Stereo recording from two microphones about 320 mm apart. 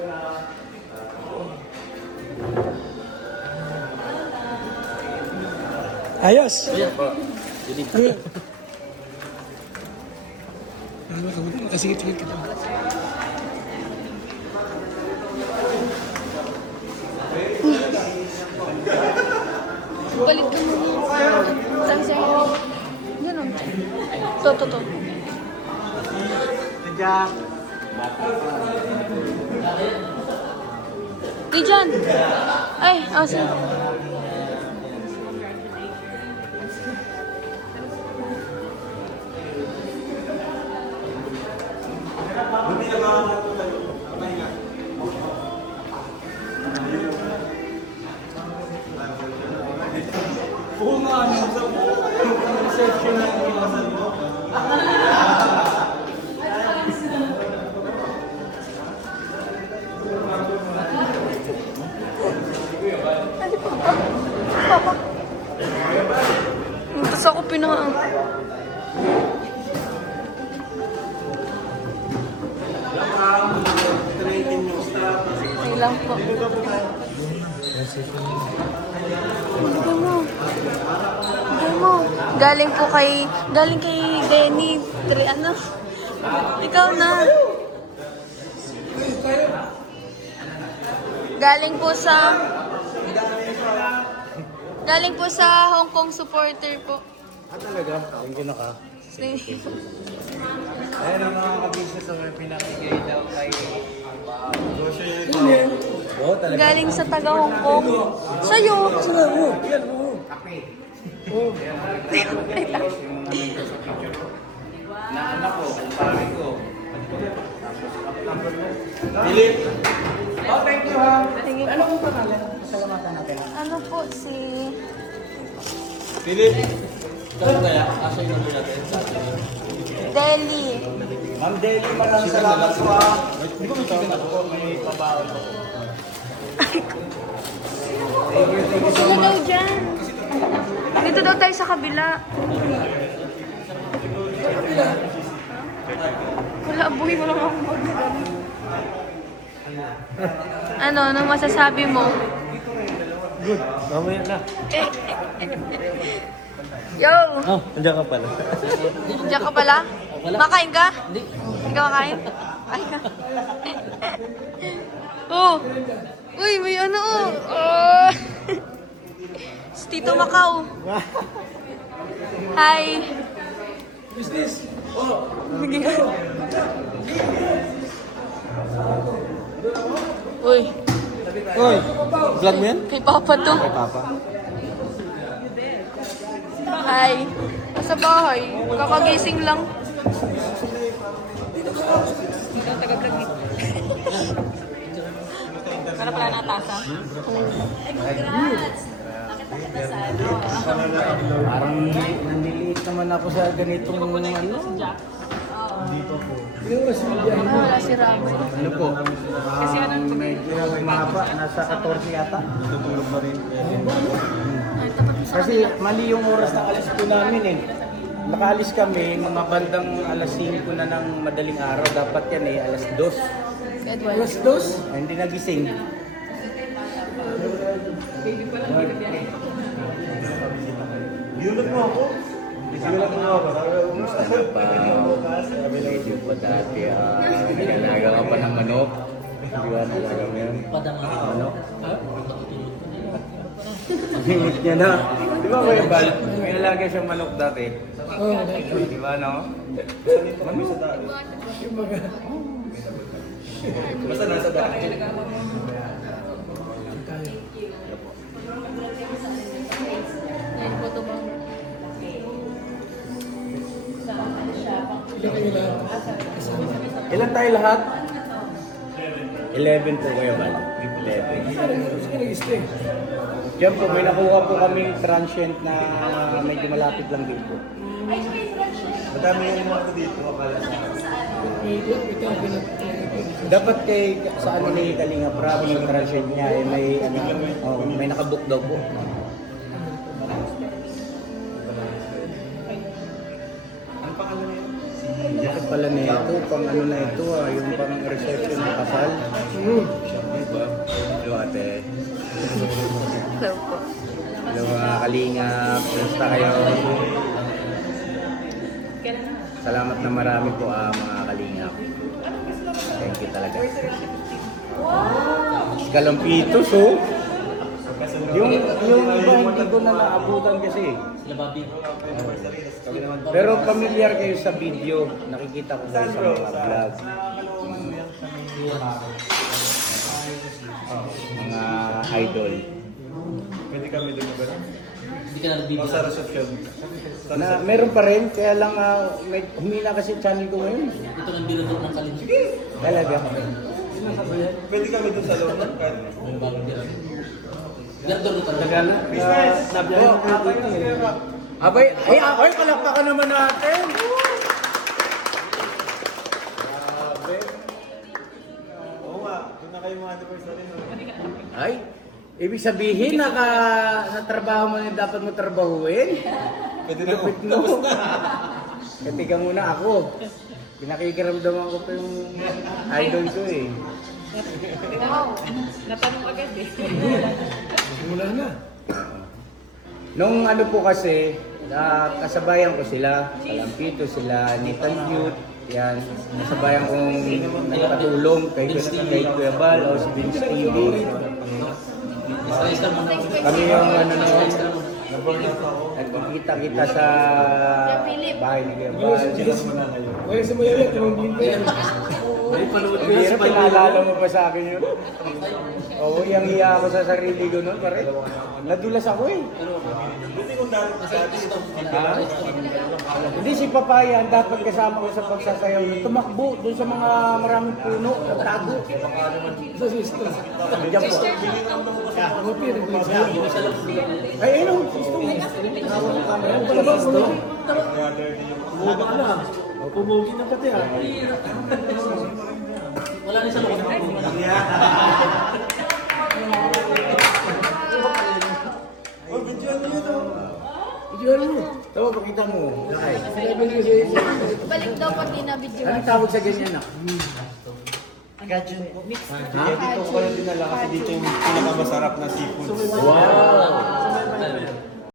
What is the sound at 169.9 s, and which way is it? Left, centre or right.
A woman's voice, centre.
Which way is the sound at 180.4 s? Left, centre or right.
Centre.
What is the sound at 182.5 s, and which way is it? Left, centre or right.
A woman's voice, centre.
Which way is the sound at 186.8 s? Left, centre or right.
Centre.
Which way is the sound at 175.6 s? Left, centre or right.
Centre.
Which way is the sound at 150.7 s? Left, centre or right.
Centre.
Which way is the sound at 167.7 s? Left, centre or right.
Centre.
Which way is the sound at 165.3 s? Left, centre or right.
Centre.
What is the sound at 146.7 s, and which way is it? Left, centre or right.
A man's voice, centre.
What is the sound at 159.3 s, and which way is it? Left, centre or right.
A woman's voice, centre.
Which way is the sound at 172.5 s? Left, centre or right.
Centre.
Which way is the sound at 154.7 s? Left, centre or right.
Centre.